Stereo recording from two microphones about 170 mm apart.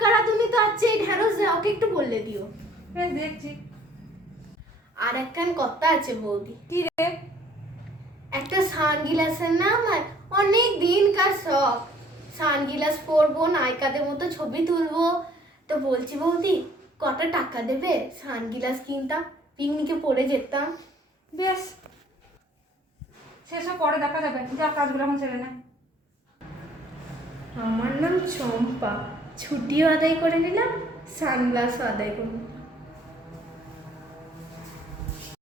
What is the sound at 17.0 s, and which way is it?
A woman's voice, 25° right (ahead or behind).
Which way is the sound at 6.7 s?
15° left (ahead or behind).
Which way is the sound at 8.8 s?
20° right (ahead or behind).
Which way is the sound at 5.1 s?
20° right (ahead or behind).